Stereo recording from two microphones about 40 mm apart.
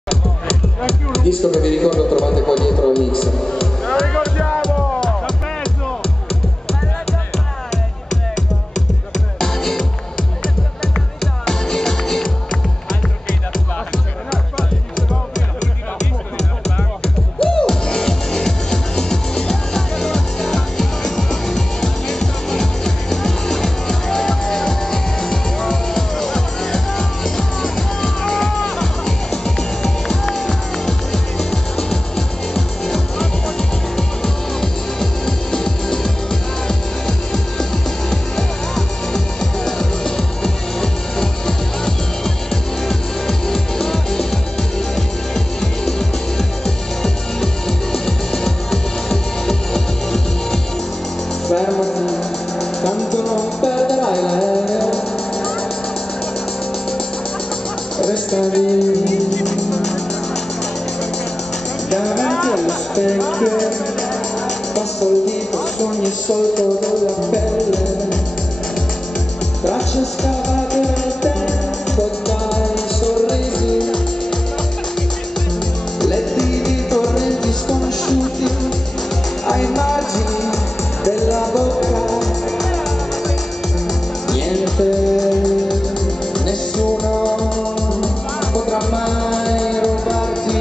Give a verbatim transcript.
Disco che vi ricordo trovate qua dietro al mix. Ce lo ricordiamo! Da pezzo! Bella giocare, ti prego! Altro che da spazio! Fermati, tanto non perderai l'aereo, resta lì, davanti allo specchio, passo il dito su ogni solco della pelle, tracce scavate nel tempo dai sorrisi, letti di torrenti sconosciuti ai margini della bocca, niente, nessuno potrà mai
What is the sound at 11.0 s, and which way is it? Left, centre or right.
Music, centre.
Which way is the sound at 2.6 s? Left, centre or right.
Centre.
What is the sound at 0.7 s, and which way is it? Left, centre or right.
Speech, centre.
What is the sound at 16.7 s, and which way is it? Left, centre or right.
Music, centre.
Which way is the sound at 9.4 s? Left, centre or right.
Centre.